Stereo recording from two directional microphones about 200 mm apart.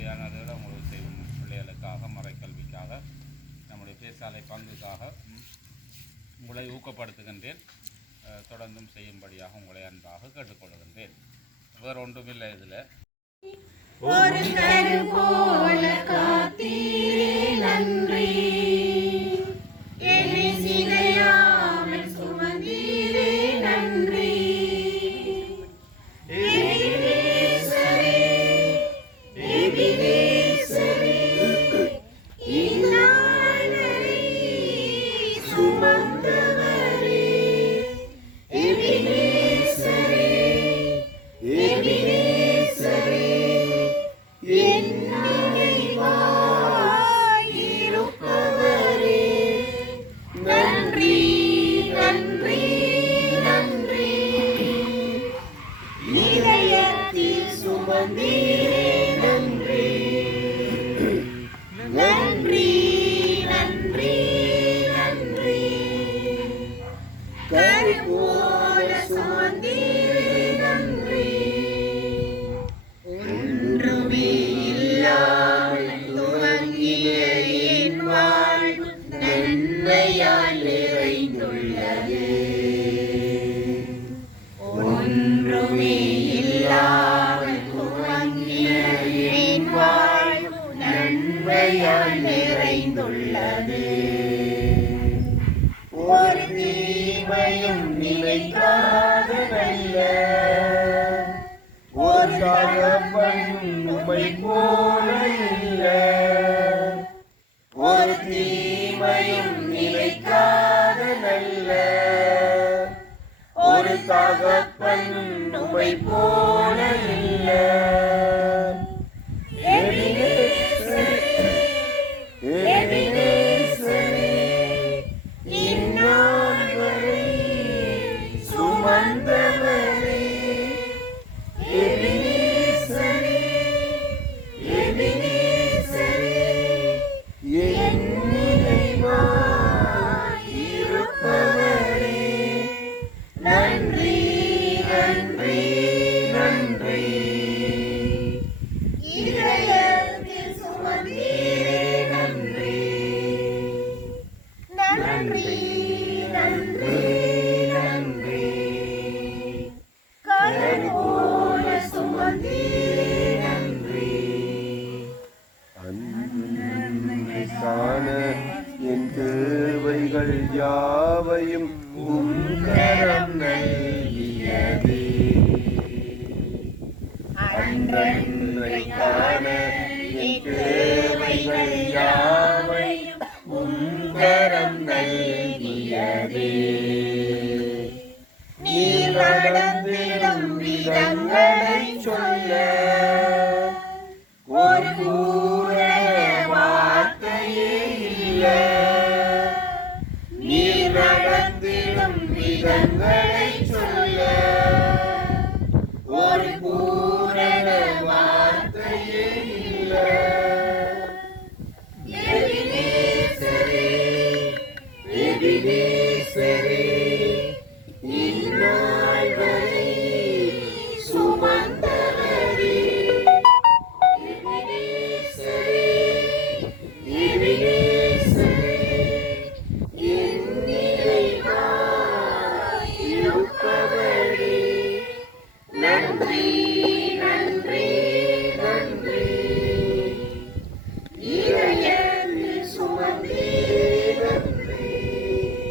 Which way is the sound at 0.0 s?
10° left (ahead or behind).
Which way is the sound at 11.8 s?
Centre (ahead or behind).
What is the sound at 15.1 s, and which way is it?
Music, 45° left (ahead or behind).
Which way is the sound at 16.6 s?
45° right (ahead or behind).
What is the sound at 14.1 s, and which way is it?
Speech, 45° right (ahead or behind).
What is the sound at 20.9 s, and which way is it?
Child singing, 50° right (ahead or behind).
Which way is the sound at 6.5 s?
10° left (ahead or behind).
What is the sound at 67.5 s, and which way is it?
Choir, 55° right (ahead or behind).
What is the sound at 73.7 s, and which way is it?
Chant, 55° right (ahead or behind).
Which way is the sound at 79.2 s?
55° right (ahead or behind).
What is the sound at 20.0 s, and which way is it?
Choir, 55° right (ahead or behind).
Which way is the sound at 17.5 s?
45° left (ahead or behind).